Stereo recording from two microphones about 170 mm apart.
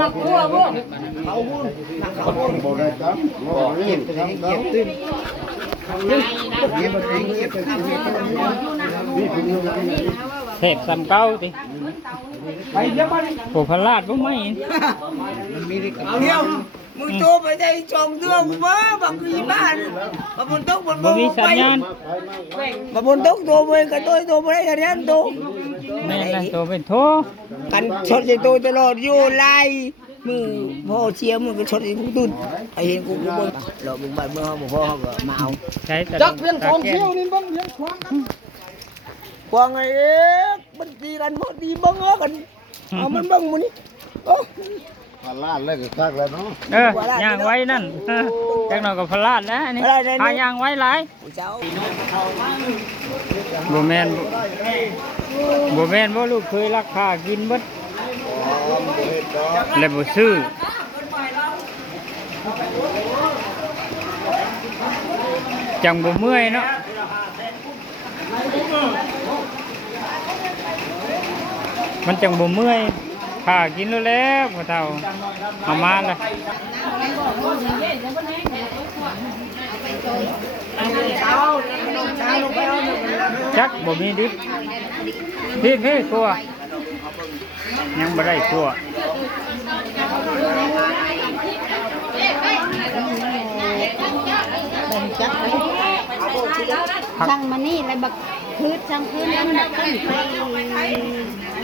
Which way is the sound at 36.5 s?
20° right (ahead or behind).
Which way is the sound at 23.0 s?
65° left (ahead or behind).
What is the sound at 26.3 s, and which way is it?
Speech, 20° left (ahead or behind).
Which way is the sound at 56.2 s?
20° left (ahead or behind).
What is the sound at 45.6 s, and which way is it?
Speech, 70° left (ahead or behind).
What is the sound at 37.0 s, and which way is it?
Speech, 40° right (ahead or behind).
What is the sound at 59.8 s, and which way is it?
Speech, 5° right (ahead or behind).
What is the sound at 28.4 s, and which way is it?
A man's voice, 50° left (ahead or behind).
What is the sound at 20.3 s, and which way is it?
Speech, 90° left.